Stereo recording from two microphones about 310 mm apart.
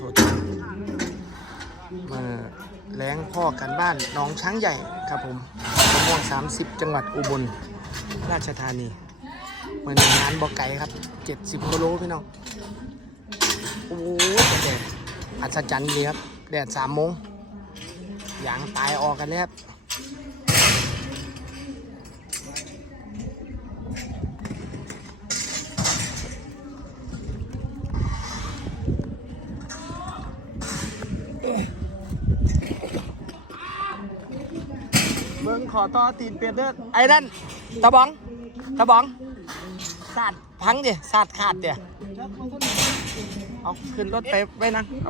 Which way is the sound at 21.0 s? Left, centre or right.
Right.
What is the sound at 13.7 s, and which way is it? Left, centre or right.
Speech, centre.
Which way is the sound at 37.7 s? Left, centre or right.
Right.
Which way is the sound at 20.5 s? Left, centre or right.
Right.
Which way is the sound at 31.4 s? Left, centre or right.
Right.